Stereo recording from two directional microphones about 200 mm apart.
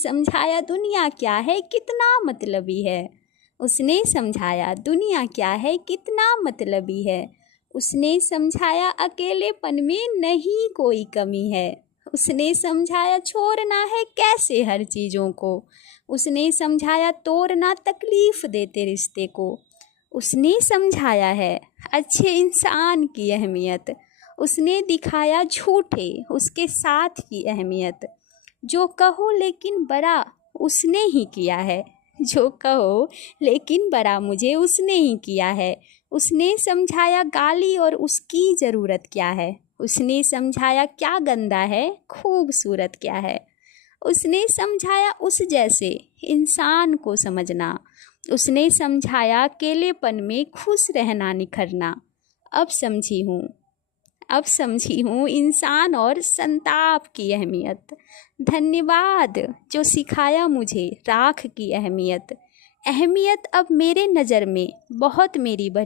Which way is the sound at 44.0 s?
40° left (ahead or behind).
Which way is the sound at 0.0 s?
30° left (ahead or behind).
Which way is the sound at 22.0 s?
40° left (ahead or behind).